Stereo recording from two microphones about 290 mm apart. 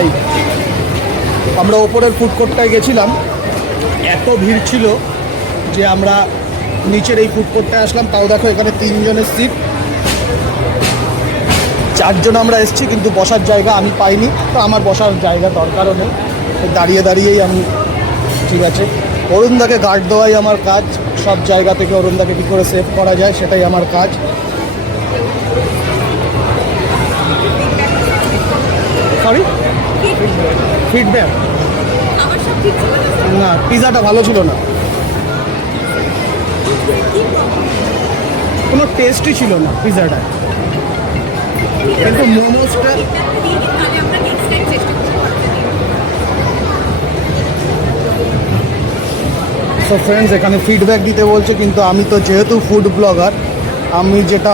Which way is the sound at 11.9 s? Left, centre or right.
Centre.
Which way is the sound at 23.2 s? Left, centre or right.
Centre.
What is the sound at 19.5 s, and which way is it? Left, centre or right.
Speech, centre.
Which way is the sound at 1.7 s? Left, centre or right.
Centre.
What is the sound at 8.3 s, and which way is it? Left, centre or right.
Speech, centre.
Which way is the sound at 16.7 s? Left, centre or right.
Centre.